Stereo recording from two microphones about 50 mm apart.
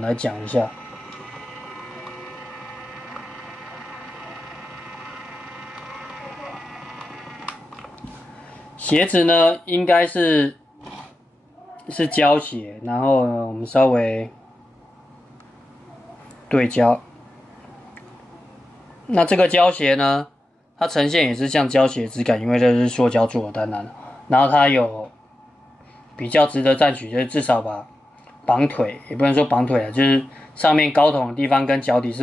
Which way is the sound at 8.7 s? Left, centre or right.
Left.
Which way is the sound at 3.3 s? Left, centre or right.
Centre.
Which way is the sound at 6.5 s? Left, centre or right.
Centre.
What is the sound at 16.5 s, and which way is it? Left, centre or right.
Speech, centre.